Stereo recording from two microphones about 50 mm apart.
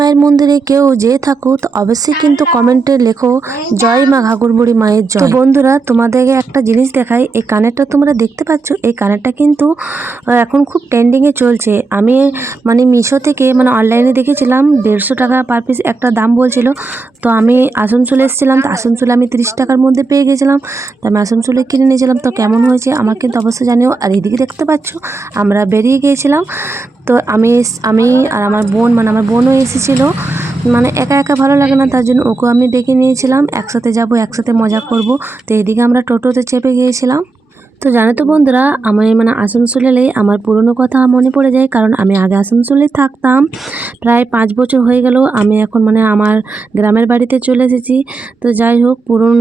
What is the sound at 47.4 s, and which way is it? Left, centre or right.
Speech, right.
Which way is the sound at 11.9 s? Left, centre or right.
Right.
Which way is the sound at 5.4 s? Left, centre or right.
Right.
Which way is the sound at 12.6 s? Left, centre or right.
Right.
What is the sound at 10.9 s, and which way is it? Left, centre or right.
A woman's voice, right.